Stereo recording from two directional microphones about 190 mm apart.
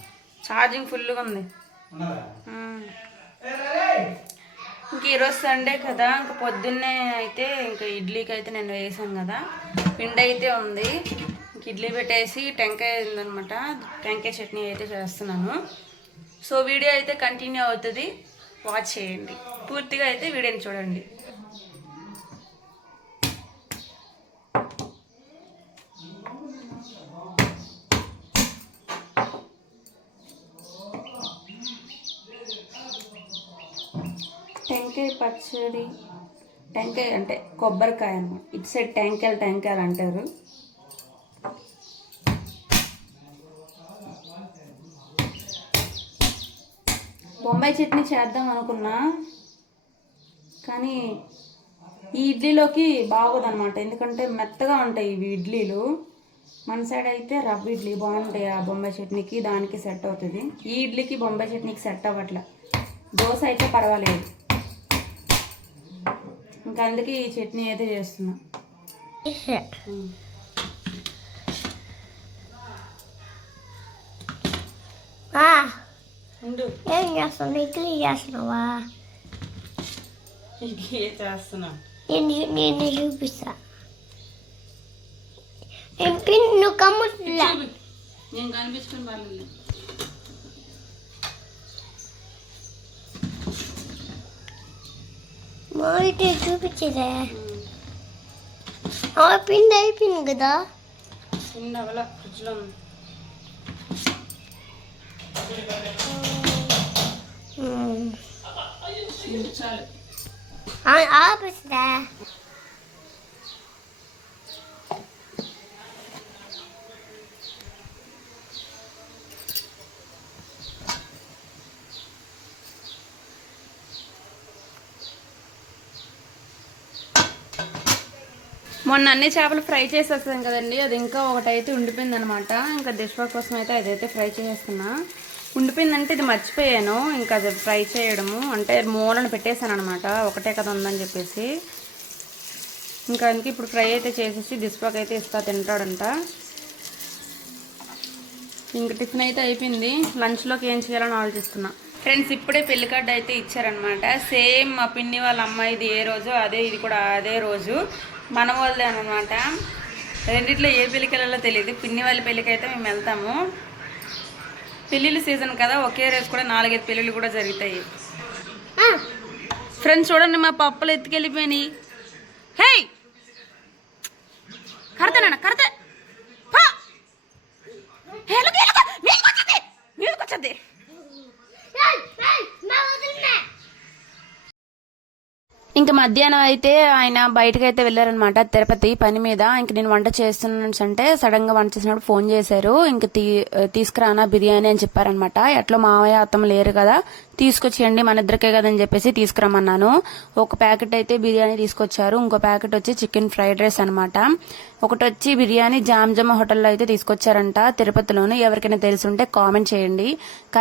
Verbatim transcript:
Charging ఫుల్గా ఉంది. ఇంక ఈరోజు సండే కదా, ఇంక పొద్దున్నే అయితే ఇంకా ఇడ్లీకి అయితే నేను వేసాను కదా, పిండి అయితే ఉంది. ఇంక ఇడ్లీ పెట్టేసి టెంకాయ ఉందనమాట, టెంకాయ చట్నీ అయితే చేస్తున్నాను. సో వీడియో అయితే కంటిన్యూ అవుతుంది, వాచ్ చేయండి, పూర్తిగా అయితే వీడియోని చూడండి. టెంకాయ పచ్చడి, టెంకాయ అంటే కొబ్బరికాయ అన్నమాట, ఇటు సైడ్ టెంకాయలు టెంకాయలు అంటారు. బొంబాయి చట్నీ చేద్దాం అనుకున్నా, కానీ ఈ ఇడ్లీలోకి బాగోదన్నమాట, ఎందుకంటే మెత్తగా ఉంటాయి ఇవి ఇడ్లీలు. మన సైడ్ అయితే రవ్వ ఇడ్లీ బాగుంటాయి, ఆ బొంబాయి చట్నీకి దానికి సెట్ అవుతుంది. ఈ ఇడ్లీకి బొంబాయి చట్నీకి సెట్ అవ్వట్లే. దోశ అయితే పర్వాలేదు, ఇంకా అందుకే ఈ చట్నీ అయితే చేస్తున్నా. ఏం చేస్తున్నావు? ఇడ్లీ చేస్తున్నావా? ఇడ్లీ చేస్తున్నా. నేను చూపిస్తా. నువ్వు కమ్ముట్లా, నేను కనిపించుకుని పర్లేదు. మాయితే చూపించదే, పిండి అయిపోయింది కదా. పిండి అవలా ఫ్రిడ్జ్లో ఉంది. ఆపిస్తా. మొన్న అన్ని చేపలు ఫ్రై చేసేస్తాం కదండి, అది ఇంకా ఒకటైతే ఉండిపోయింది అనమాట. ఇంకా దిష్వా కోసం అయితే అదైతే ఫ్రై చేసేస్తున్నా. ఉండిపోయిందంటే ఇది మర్చిపోయాను, ఇంకా అది ఫ్రై చేయడము అంటే మూలను పెట్టేశాను అనమాట, ఒకటే కదా ఉందని చెప్పేసి. ఇంకా అందుకే ఇప్పుడు ఫ్రై అయితే చేసేసి దిష్వాకి అయితే ఇస్తా, తింటాడంట. ఇంకా టిఫిన్ అయితే అయిపోయింది, లంచ్లోకి ఏం చేయాలని ఆలోచిస్తున్నా. ఫ్రెండ్స్ ఇప్పుడే పెళ్లి కార్డు అయితే ఇచ్చారనమాట. సేమ్ మా పిన్ని వాళ్ళ అమ్మాయిది ఏ రోజు అదే, ఇది కూడా అదే రోజు, మన వాళ్ళదే అనమాట. రెండిట్లో ఏ పెళ్ళికి వెళ్ళాలో తెలియదు. పిన్ని వాళ్ళ పెళ్ళికి అయితే మేము వెళ్తాము. పెళ్ళిళ్ళ సీజన్ కదా, ఒకే రోజు కూడా నాలుగైదు పెళ్ళిళ్ళు కూడా జరుగుతాయి. ఫ్రెండ్స్ చూడండి, మా పప్పులు ఎత్తుకెళ్ళిపోయినాయి. హే కడతానా కడతా మీదకొచ్చద్ది. ఇంకా మధ్యాహ్నం అయితే ఆయన బయటకు అయితే వెళ్ళారనమాట, తిరుపతి పని మీద. ఇంక నేను వంట చేస్తున్నాను అంటే సడన్ గా వంట చేసినప్పుడు ఫోన్ చేశారు. ఇంక తీ తీసుకురానా బిర్యానీ అని చెప్పారనమాట. ఎట్లా మావయ్య అత్తమ్మ లేరు కదా, తీసుకొచ్చేయండి మన ఇద్దరికే కదని చెప్పేసి తీసుకురమ్మన్నాను. ఒక ప్యాకెట్ అయితే బిర్యానీ తీసుకొచ్చారు, ఇంకో ప్యాకెట్ వచ్చి చికెన్ ఫ్రైడ్ రైస్ అనమాట. ఒకటి వచ్చి బిర్యానీ జామ్ జమ్మ హోటల్లో అయితే తీసుకొచ్చారంట, తిరుపతిలోను. ఎవరికైనా తెలిసి ఉంటే కామెంట్ చేయండి.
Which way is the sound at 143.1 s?
5° right (ahead or behind).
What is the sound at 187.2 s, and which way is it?
Speech, 45° right (ahead or behind).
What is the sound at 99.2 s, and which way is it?
A child's voice, centre (ahead or behind).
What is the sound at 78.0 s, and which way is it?
A child's voice, centre (ahead or behind).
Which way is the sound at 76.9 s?
5° left (ahead or behind).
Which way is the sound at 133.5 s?
25° right (ahead or behind).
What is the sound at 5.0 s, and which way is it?
A woman's voice, centre (ahead or behind).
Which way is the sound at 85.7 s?
Centre (ahead or behind).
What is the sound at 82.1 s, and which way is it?
A child's voice, 5° right (ahead or behind).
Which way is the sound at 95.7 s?
20° right (ahead or behind).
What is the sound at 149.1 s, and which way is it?
Speech, 25° right (ahead or behind).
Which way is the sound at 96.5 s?
10° right (ahead or behind).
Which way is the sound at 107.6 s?
5° left (ahead or behind).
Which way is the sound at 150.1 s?
10° right (ahead or behind).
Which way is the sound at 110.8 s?
Centre (ahead or behind).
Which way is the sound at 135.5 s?
10° right (ahead or behind).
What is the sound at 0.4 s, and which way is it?
A woman's voice, 5° left (ahead or behind).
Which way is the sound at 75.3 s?
5° left (ahead or behind).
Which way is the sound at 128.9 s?
5° left (ahead or behind).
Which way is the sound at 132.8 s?
10° right (ahead or behind).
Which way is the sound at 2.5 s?
Centre (ahead or behind).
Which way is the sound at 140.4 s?
5° right (ahead or behind).